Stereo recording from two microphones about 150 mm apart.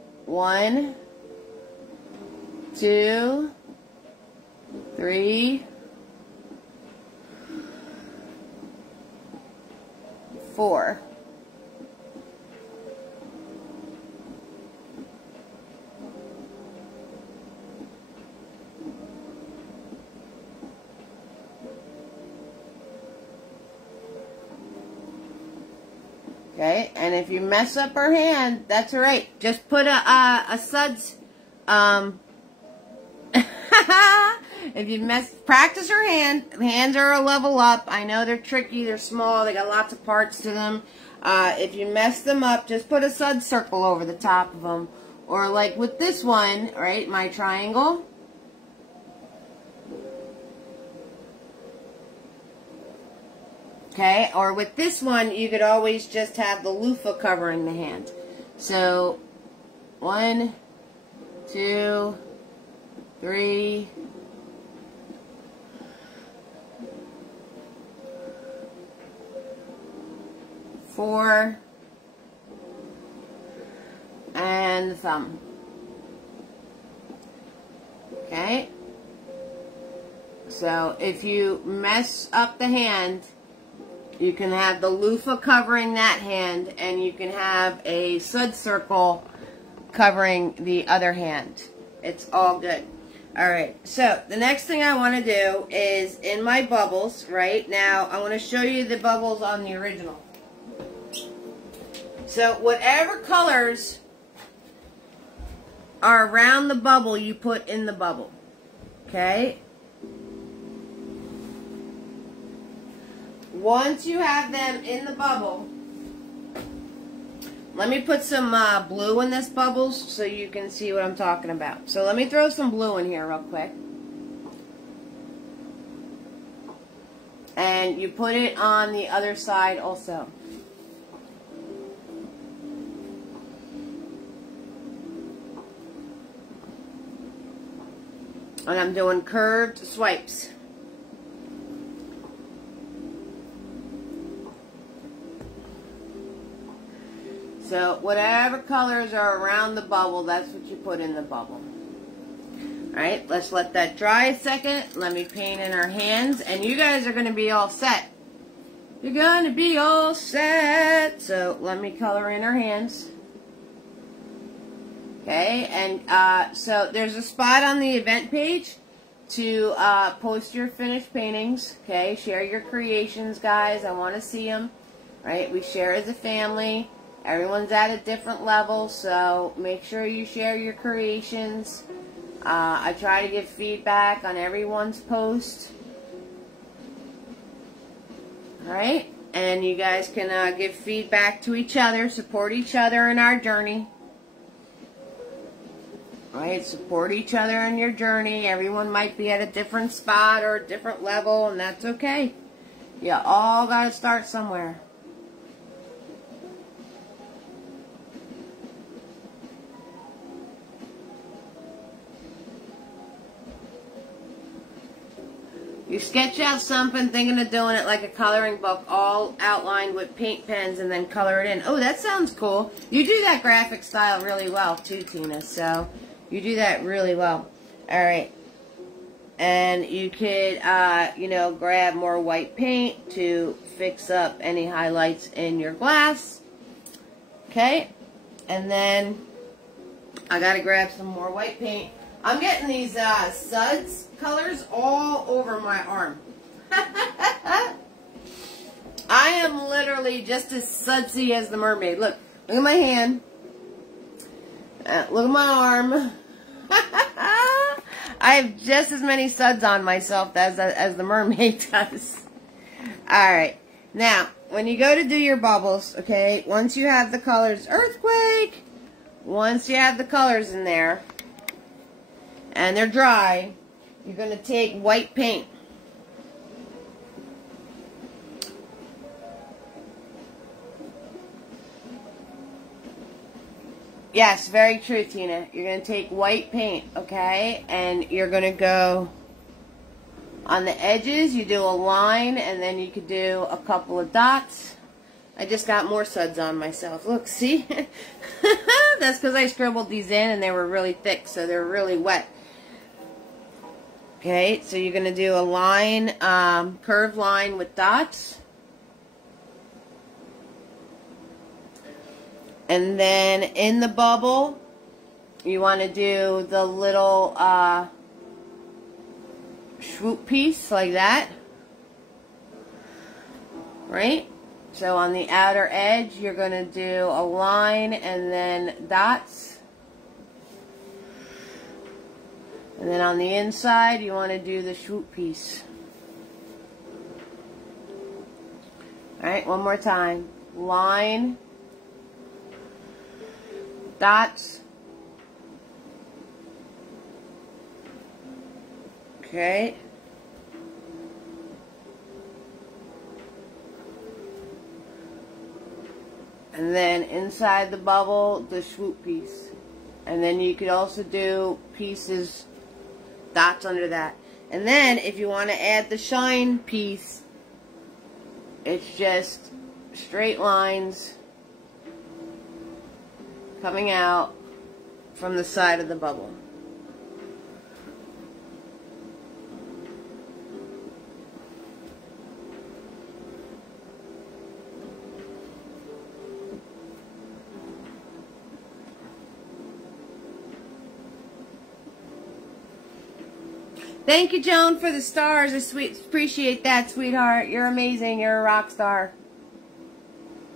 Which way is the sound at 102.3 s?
10° left (ahead or behind).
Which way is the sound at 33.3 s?
10° left (ahead or behind).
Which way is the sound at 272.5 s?
Centre (ahead or behind).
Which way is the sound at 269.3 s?
5° left (ahead or behind).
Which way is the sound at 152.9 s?
10° left (ahead or behind).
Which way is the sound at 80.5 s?
20° left (ahead or behind).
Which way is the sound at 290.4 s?
10° left (ahead or behind).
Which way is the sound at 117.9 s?
Centre (ahead or behind).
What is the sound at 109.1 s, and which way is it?
Speech, 15° left (ahead or behind).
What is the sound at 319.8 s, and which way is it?
Speech, 15° left (ahead or behind).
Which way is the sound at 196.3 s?
15° left (ahead or behind).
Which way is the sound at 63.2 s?
15° left (ahead or behind).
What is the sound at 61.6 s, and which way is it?
Speech, 20° left (ahead or behind).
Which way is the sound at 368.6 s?
15° left (ahead or behind).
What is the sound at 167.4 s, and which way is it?
A woman's voice, 5° left (ahead or behind).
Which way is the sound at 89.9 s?
Centre (ahead or behind).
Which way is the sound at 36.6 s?
Centre (ahead or behind).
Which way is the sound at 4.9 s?
20° left (ahead or behind).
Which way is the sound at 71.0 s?
15° left (ahead or behind).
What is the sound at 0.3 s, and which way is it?
Speech, 25° left (ahead or behind).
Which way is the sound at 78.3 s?
15° left (ahead or behind).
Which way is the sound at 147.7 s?
20° left (ahead or behind).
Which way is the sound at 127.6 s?
20° left (ahead or behind).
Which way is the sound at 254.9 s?
25° left (ahead or behind).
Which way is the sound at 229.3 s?
Centre (ahead or behind).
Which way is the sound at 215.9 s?
10° left (ahead or behind).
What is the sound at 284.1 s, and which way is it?
A woman's voice, 10° left (ahead or behind).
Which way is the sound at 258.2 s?
5° left (ahead or behind).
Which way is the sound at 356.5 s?
Centre (ahead or behind).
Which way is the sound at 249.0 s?
5° left (ahead or behind).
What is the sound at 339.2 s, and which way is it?
Speech, 15° left (ahead or behind).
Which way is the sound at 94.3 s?
Centre (ahead or behind).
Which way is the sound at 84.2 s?
20° left (ahead or behind).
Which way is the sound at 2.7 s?
25° left (ahead or behind).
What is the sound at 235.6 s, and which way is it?
A woman's voice, 5° left (ahead or behind).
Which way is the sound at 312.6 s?
Centre (ahead or behind).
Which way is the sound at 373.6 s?
15° left (ahead or behind).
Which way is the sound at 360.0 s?
15° left (ahead or behind).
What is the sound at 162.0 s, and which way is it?
A woman's voice, 20° left (ahead or behind).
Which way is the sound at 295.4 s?
10° left (ahead or behind).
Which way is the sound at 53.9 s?
20° left (ahead or behind).